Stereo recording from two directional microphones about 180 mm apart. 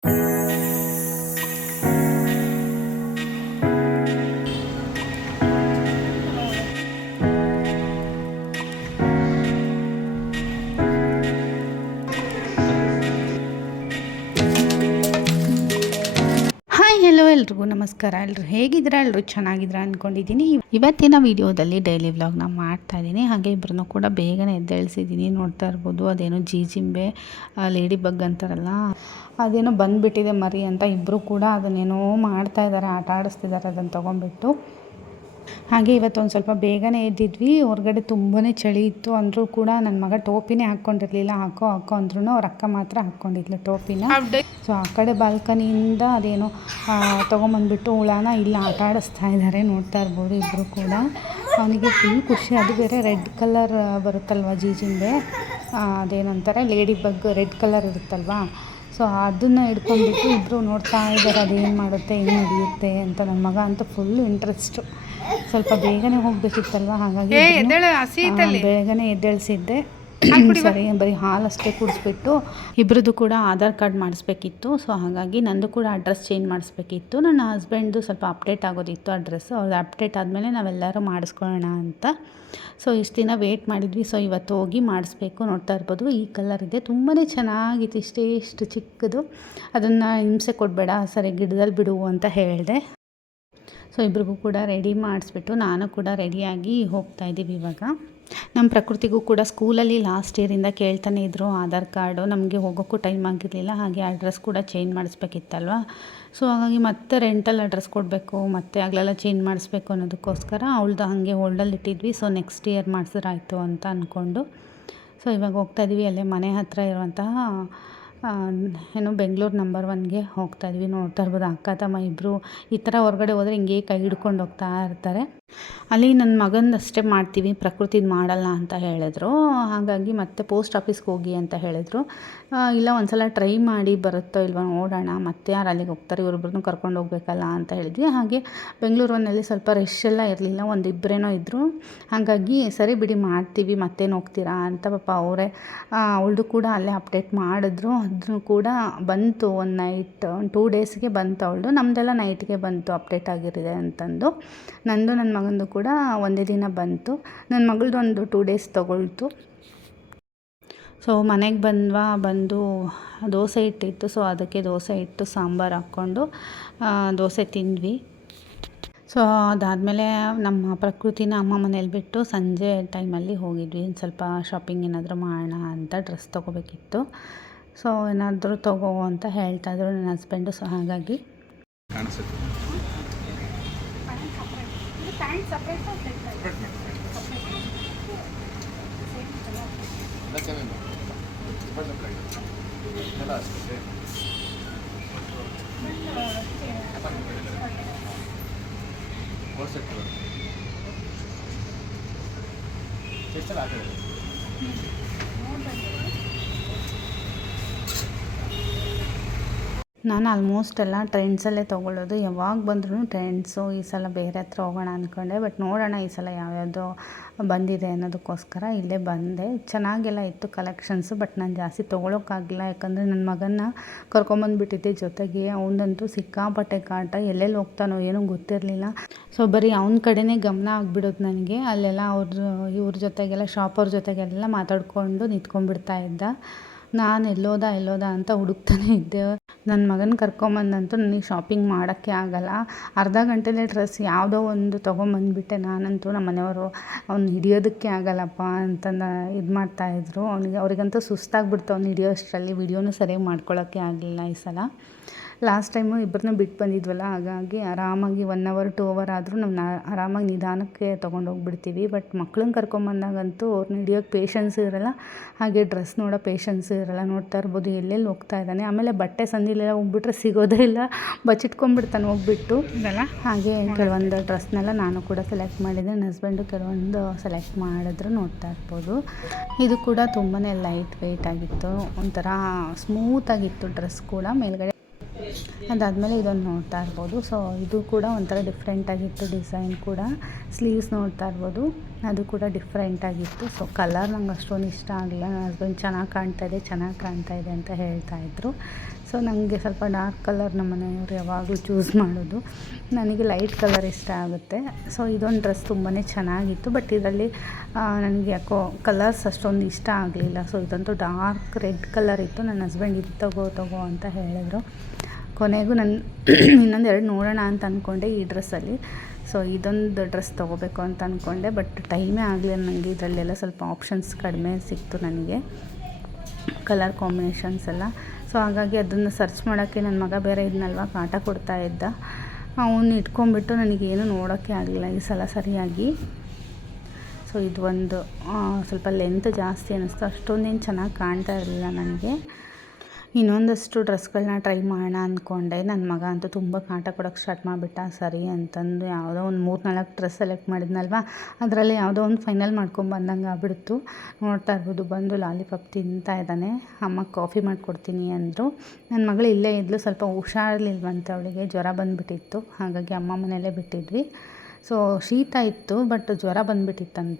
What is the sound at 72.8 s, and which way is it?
A woman's voice, 40° left (ahead or behind).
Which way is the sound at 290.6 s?
10° left (ahead or behind).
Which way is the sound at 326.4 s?
10° left (ahead or behind).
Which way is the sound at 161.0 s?
30° left (ahead or behind).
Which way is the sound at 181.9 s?
15° right (ahead or behind).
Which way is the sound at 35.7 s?
35° left (ahead or behind).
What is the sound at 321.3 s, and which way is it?
Speech, 10° left (ahead or behind).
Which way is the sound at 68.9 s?
30° left (ahead or behind).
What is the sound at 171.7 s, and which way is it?
A woman's voice, 35° left (ahead or behind).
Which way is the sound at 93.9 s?
25° left (ahead or behind).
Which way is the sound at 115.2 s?
30° left (ahead or behind).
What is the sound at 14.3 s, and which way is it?
Music, centre (ahead or behind).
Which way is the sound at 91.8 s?
25° left (ahead or behind).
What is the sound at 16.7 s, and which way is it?
A woman's voice, 50° left (ahead or behind).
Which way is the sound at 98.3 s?
40° left (ahead or behind).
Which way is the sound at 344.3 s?
15° left (ahead or behind).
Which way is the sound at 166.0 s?
25° left (ahead or behind).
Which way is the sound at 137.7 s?
20° left (ahead or behind).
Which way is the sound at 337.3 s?
10° left (ahead or behind).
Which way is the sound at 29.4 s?
25° left (ahead or behind).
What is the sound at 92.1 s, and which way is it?
A woman's voice, 40° left (ahead or behind).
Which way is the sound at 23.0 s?
45° left (ahead or behind).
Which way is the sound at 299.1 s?
10° left (ahead or behind).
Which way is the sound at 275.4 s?
15° left (ahead or behind).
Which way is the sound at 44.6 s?
30° left (ahead or behind).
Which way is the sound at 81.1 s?
40° left (ahead or behind).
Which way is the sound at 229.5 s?
25° left (ahead or behind).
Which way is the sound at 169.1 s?
25° left (ahead or behind).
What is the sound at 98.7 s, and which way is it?
A woman's voice, 35° left (ahead or behind).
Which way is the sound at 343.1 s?
15° left (ahead or behind).